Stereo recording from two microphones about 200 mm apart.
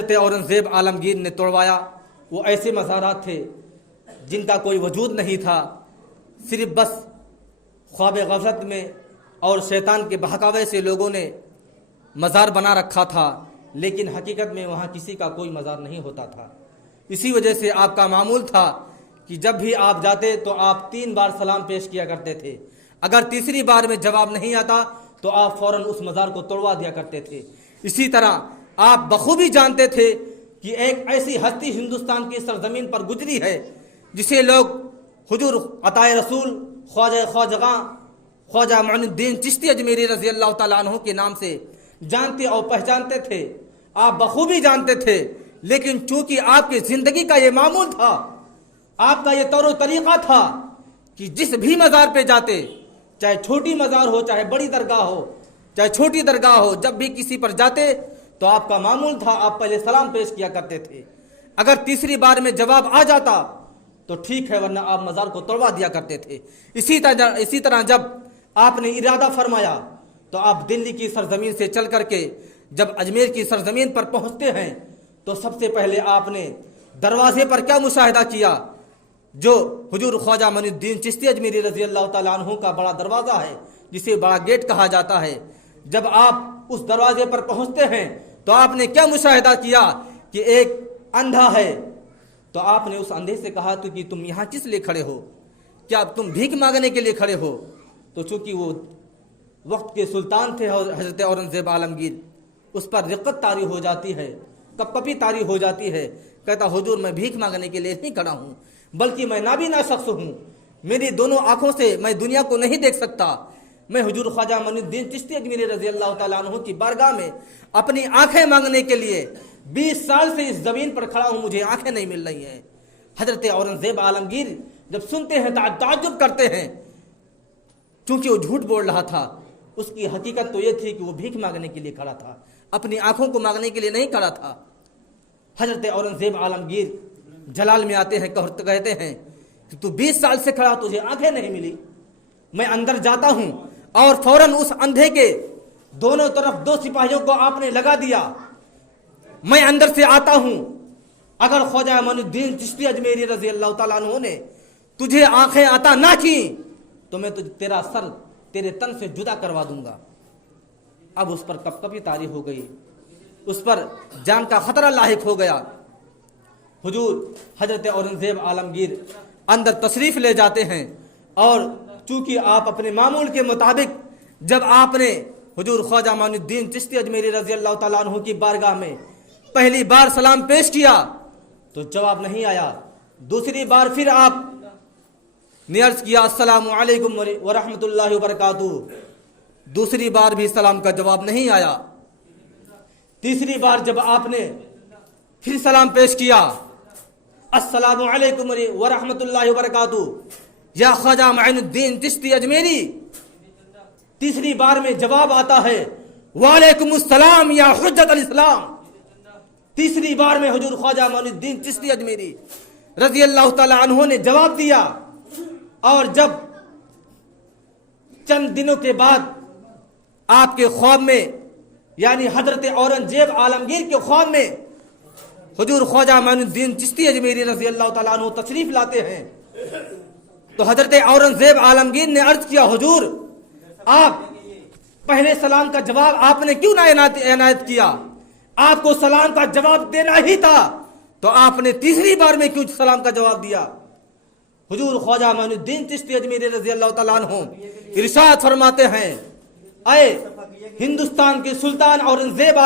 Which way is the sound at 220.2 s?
50° left (ahead or behind).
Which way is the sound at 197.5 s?
40° left (ahead or behind).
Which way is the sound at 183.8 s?
35° left (ahead or behind).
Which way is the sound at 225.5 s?
50° left (ahead or behind).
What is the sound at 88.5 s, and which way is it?
A man's voice, 50° left (ahead or behind).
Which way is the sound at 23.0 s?
55° left (ahead or behind).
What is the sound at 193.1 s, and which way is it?
A man's voice, 35° left (ahead or behind).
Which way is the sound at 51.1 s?
50° left (ahead or behind).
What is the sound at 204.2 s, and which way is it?
A man's voice, 35° left (ahead or behind).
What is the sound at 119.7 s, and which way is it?
A man's voice, 35° left (ahead or behind).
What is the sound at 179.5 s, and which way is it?
A man's voice, 50° left (ahead or behind).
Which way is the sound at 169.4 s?
50° left (ahead or behind).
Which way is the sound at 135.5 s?
45° left (ahead or behind).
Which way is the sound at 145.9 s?
35° left (ahead or behind).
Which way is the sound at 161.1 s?
45° left (ahead or behind).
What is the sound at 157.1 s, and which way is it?
A man's voice, 35° left (ahead or behind).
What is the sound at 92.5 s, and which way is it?
A man's voice, 35° left (ahead or behind).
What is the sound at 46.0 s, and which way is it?
A man's voice, 50° left (ahead or behind).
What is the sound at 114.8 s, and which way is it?
A man's voice, 35° left (ahead or behind).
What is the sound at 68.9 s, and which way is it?
A man's voice, 40° left (ahead or behind).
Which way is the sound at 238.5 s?
40° left (ahead or behind).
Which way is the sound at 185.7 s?
50° left (ahead or behind).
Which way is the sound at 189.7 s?
50° left (ahead or behind).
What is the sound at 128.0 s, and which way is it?
A man's voice, 50° left (ahead or behind).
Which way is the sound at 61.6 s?
50° left (ahead or behind).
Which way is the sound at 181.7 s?
40° left (ahead or behind).